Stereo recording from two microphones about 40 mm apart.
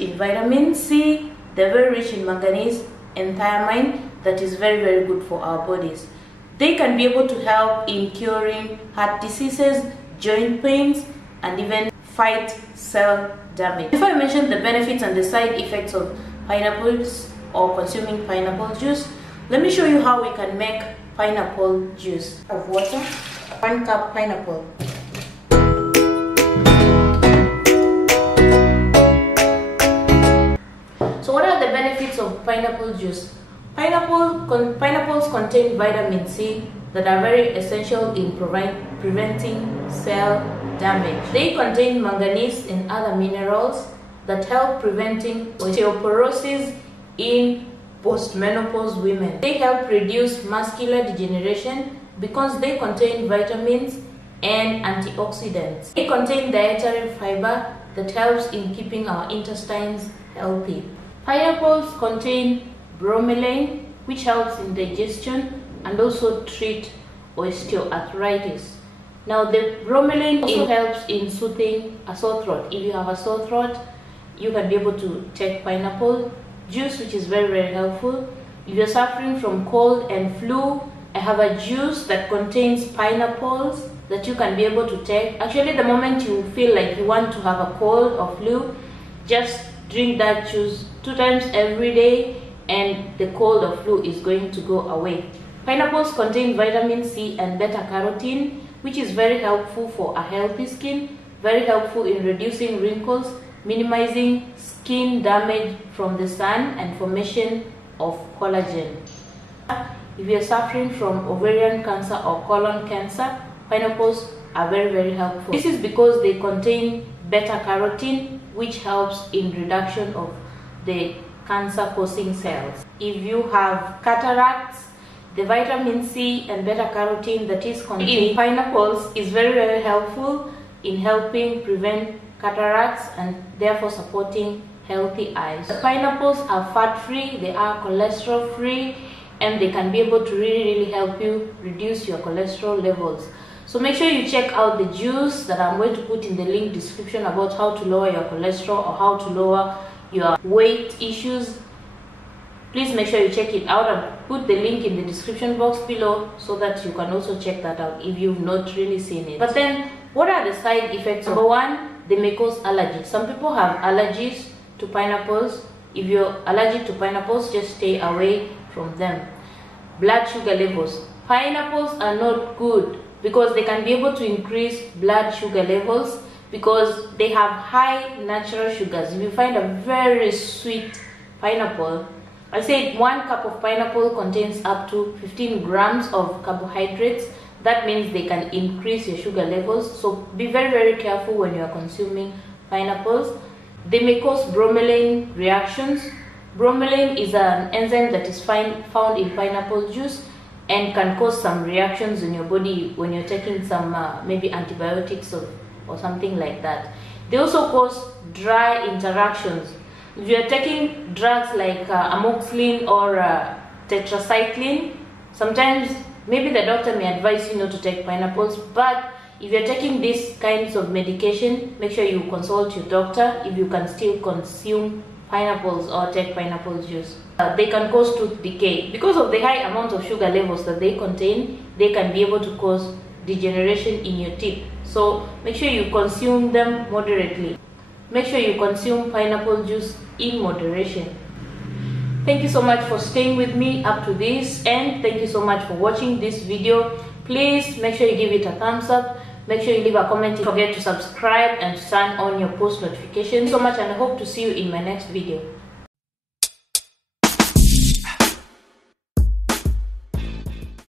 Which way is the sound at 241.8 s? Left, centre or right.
Centre.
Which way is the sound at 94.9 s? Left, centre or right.
Centre.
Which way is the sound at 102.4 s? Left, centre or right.
Centre.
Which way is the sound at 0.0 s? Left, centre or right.
Centre.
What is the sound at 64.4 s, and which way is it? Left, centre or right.
A woman's voice, centre.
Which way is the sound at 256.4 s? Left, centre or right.
Centre.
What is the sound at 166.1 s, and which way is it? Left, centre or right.
Speech, centre.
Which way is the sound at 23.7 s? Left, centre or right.
Centre.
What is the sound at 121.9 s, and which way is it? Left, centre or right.
A woman's voice, centre.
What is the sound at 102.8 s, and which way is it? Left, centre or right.
A woman's voice, centre.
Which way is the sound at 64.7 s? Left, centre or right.
Centre.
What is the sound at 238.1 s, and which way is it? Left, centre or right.
A man's voice, centre.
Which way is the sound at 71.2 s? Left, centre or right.
Centre.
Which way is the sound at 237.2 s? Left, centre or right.
Centre.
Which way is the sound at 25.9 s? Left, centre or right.
Centre.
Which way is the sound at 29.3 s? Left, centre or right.
Centre.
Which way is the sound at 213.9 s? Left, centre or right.
Centre.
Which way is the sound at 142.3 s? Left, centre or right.
Centre.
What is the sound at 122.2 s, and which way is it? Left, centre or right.
A woman's voice, centre.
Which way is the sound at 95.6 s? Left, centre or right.
Centre.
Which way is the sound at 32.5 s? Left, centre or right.
Centre.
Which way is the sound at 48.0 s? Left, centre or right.
Centre.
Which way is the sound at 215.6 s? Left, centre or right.
Centre.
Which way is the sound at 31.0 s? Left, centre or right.
Centre.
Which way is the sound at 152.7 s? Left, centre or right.
Centre.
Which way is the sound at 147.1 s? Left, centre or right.
Centre.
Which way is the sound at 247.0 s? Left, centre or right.
Centre.